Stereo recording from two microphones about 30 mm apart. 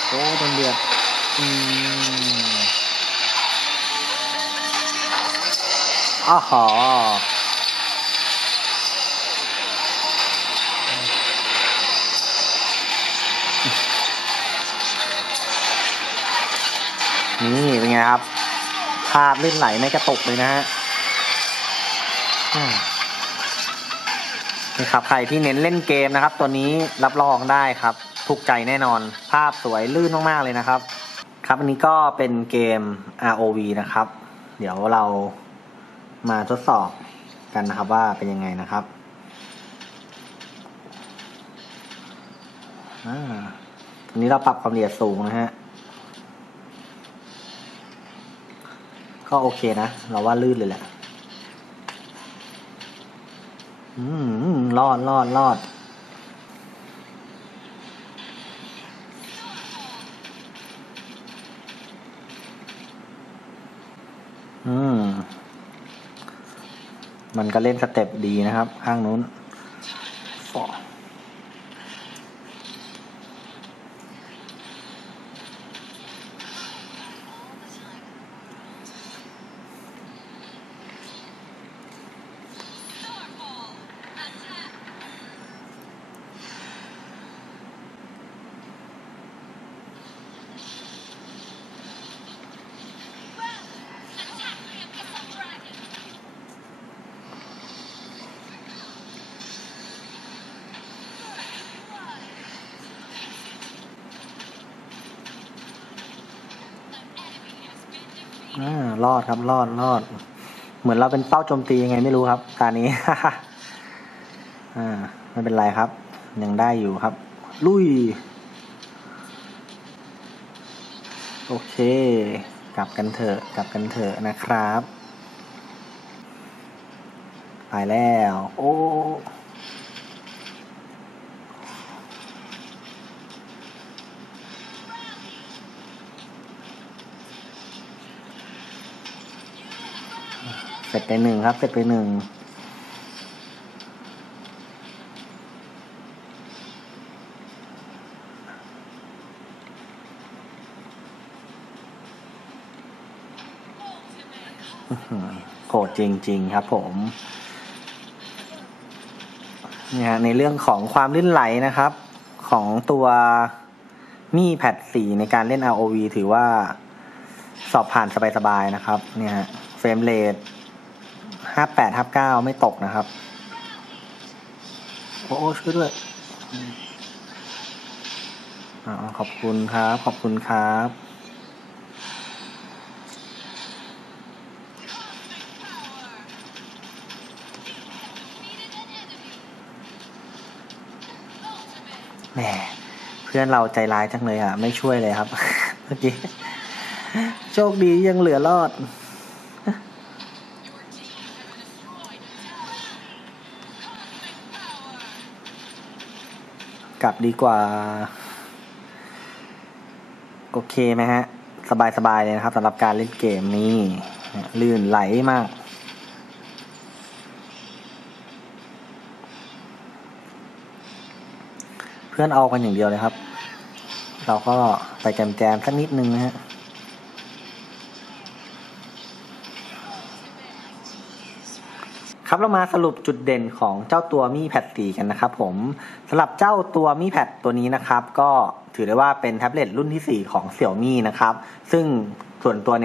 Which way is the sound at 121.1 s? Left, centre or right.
Centre.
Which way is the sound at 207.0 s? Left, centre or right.
Centre.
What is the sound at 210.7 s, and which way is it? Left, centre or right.
A man's voice, centre.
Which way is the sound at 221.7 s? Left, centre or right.
Centre.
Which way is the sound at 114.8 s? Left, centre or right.
Centre.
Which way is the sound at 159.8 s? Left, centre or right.
Centre.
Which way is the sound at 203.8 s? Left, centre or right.
Centre.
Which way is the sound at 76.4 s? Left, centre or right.
Centre.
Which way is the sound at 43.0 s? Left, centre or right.
Centre.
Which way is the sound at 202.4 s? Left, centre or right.
Centre.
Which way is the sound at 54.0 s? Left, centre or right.
Centre.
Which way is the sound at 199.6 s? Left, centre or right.
Centre.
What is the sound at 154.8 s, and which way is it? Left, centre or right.
Speech, centre.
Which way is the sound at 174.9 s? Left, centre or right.
Centre.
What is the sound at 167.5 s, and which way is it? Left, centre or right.
Speech, centre.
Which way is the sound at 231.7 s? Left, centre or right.
Centre.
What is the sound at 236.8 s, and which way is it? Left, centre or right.
Speech, centre.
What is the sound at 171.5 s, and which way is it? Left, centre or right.
Speech, centre.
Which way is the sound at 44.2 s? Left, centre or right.
Centre.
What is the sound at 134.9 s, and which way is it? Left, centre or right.
Vehicle, centre.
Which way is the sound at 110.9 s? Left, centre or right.
Centre.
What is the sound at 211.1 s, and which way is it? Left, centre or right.
A man's voice, centre.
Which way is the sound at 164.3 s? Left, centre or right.
Centre.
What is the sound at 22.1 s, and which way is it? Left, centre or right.
Speech, centre.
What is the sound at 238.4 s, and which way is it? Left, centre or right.
Speech, centre.